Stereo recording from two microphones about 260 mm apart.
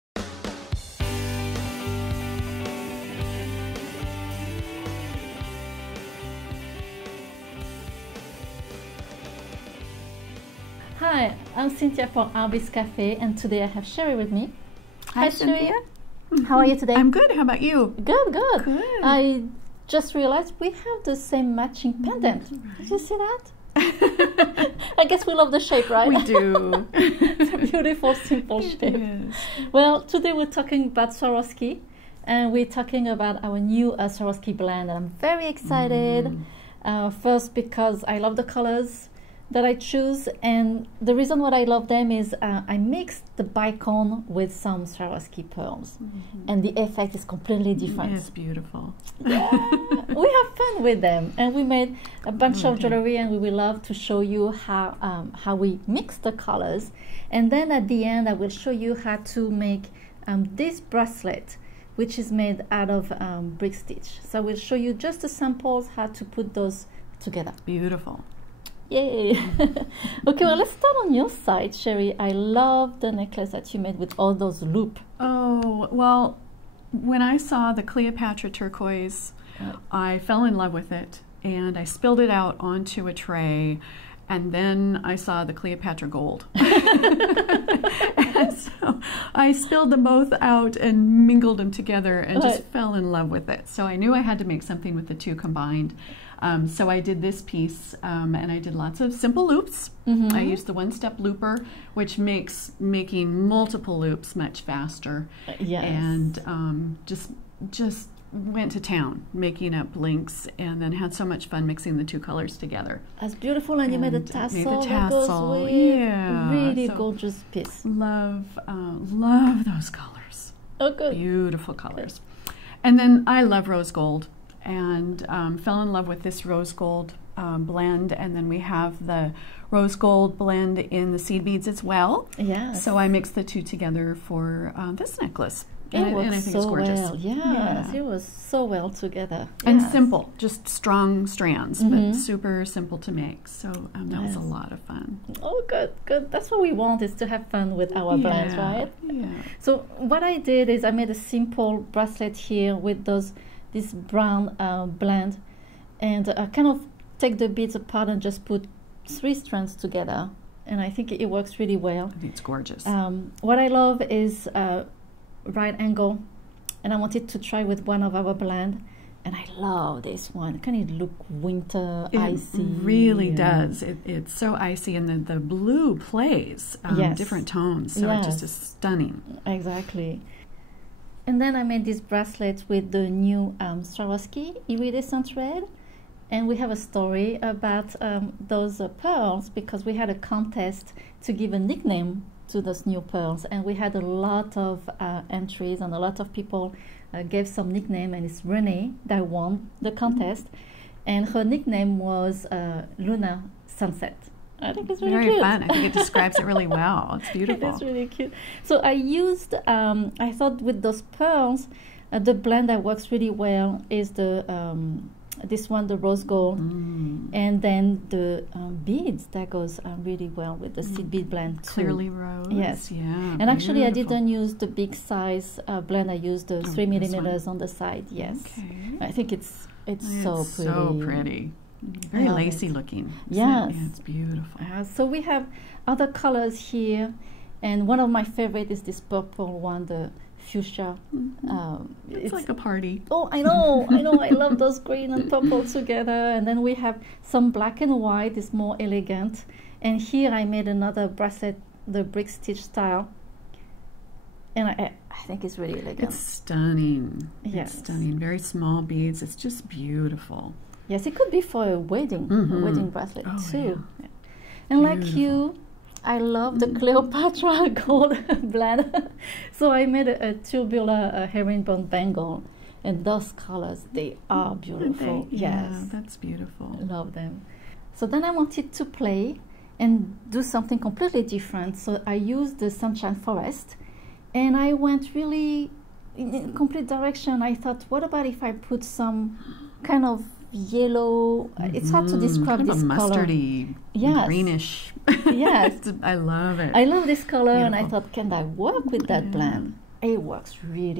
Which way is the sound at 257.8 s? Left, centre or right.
Left.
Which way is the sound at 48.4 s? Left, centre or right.
Left.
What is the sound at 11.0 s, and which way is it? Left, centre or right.
A woman's voice, right.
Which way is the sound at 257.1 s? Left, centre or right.
Right.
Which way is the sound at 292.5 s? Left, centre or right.
Left.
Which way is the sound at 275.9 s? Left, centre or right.
Left.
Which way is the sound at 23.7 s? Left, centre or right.
Left.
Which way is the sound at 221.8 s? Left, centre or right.
Left.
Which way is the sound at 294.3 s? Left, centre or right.
Left.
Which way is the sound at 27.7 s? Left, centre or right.
Centre.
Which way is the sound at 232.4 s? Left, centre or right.
Left.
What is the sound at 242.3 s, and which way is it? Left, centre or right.
A woman's voice, left.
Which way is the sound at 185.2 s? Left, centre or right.
Right.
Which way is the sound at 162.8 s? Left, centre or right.
Right.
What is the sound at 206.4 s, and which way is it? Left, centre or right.
A woman's voice, left.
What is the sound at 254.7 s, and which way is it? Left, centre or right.
A woman's voice, centre.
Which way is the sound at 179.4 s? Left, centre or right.
Right.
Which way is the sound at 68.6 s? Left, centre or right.
Centre.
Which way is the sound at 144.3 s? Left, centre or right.
Left.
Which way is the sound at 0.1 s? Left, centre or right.
Centre.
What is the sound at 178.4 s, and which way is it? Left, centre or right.
Speech, left.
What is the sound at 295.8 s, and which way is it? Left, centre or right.
A woman's voice, left.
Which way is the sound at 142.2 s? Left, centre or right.
Left.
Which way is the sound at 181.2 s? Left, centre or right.
Right.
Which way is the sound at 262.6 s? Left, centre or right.
Centre.